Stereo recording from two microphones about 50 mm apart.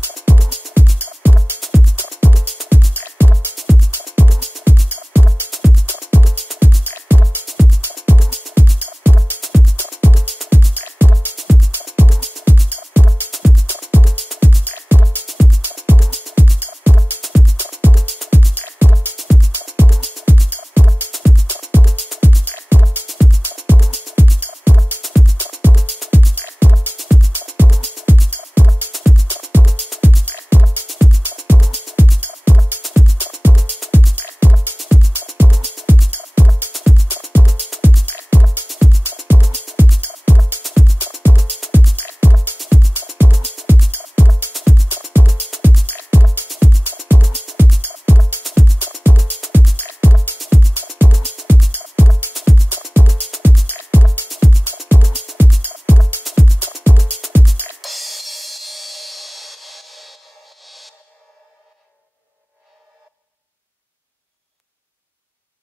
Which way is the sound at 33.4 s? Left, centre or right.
Right.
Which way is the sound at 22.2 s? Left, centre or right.
Right.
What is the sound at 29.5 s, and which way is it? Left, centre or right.
Music, right.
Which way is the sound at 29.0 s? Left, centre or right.
Right.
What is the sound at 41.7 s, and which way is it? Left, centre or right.
Music, right.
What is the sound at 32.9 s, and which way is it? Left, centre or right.
Music, right.